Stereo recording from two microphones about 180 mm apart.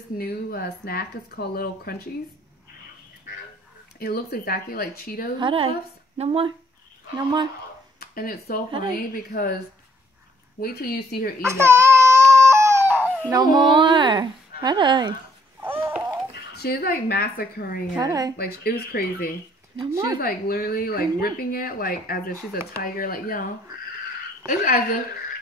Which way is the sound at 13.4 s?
25° right (ahead or behind).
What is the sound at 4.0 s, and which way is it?
Speech, 55° left (ahead or behind).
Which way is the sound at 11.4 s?
15° right (ahead or behind).